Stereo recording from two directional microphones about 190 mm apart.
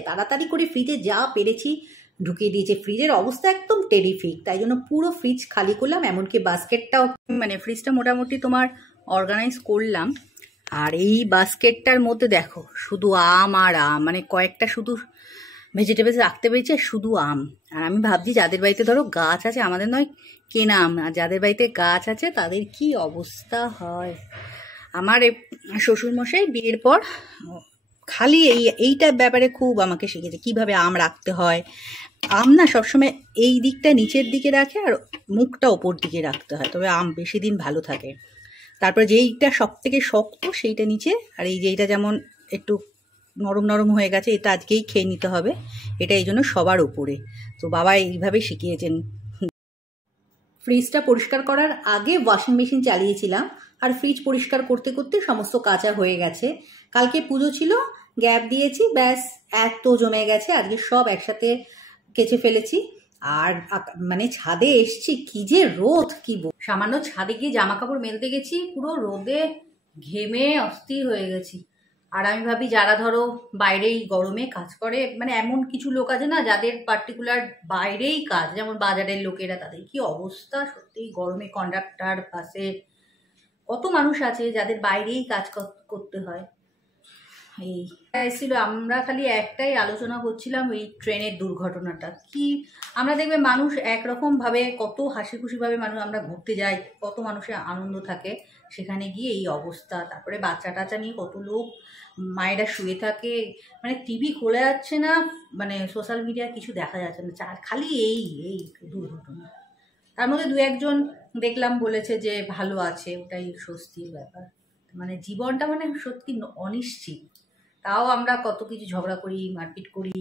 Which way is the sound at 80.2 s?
Centre (ahead or behind).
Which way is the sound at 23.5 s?
20° left (ahead or behind).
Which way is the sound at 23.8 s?
15° left (ahead or behind).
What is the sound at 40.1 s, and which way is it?
Speech, centre (ahead or behind).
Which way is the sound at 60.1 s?
20° right (ahead or behind).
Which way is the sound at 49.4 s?
Centre (ahead or behind).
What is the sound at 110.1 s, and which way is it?
A woman's voice, centre (ahead or behind).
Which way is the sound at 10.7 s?
15° left (ahead or behind).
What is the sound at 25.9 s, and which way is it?
Speech, centre (ahead or behind).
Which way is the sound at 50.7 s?
20° right (ahead or behind).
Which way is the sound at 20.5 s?
15° left (ahead or behind).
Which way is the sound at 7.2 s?
Centre (ahead or behind).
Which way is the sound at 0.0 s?
15° right (ahead or behind).